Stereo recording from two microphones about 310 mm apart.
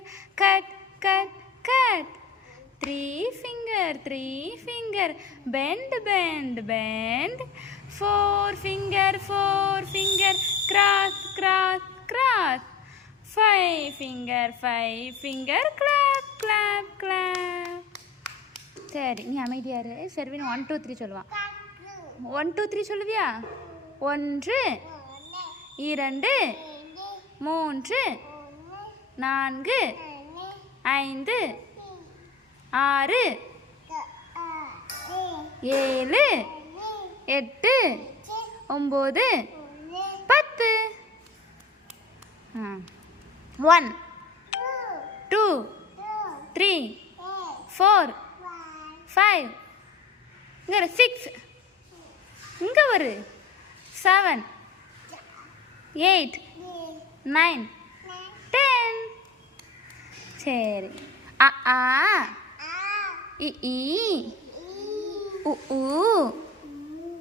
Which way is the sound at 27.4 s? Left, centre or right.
Centre.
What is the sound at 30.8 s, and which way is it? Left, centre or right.
A woman's voice, centre.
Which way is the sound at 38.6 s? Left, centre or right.
Centre.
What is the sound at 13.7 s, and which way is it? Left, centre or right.
A woman's voice, centre.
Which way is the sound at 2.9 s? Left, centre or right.
Right.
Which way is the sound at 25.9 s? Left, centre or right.
Centre.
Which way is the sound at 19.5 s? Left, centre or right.
Right.